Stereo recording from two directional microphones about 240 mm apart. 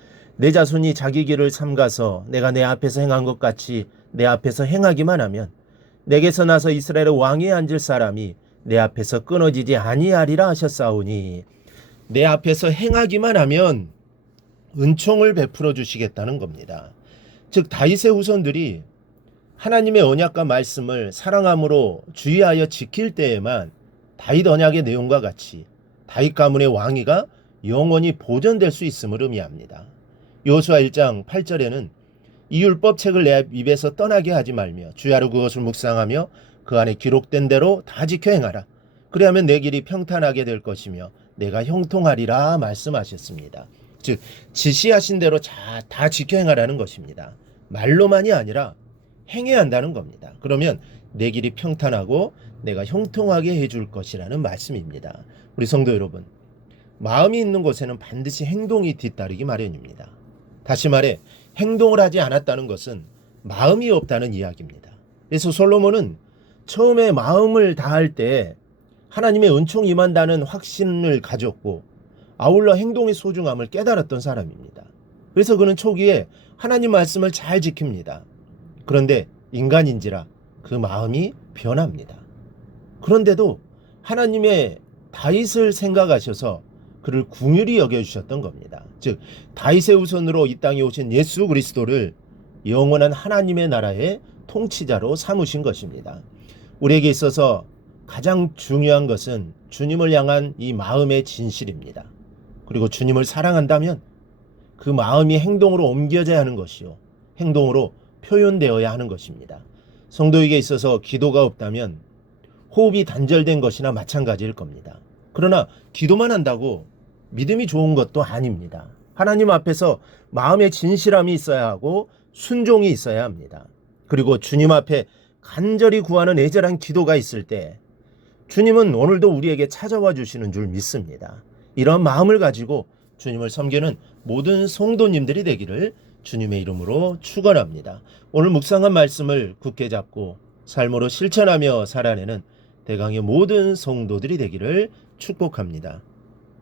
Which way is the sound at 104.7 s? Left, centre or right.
Centre.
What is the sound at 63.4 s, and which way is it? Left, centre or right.
A man's voice, right.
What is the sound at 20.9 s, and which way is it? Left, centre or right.
Speech, centre.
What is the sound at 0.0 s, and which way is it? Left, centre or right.
Speech, centre.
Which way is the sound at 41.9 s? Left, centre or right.
Centre.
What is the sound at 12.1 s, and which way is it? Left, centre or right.
Speech, right.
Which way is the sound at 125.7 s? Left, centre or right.
Centre.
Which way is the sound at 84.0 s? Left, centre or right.
Centre.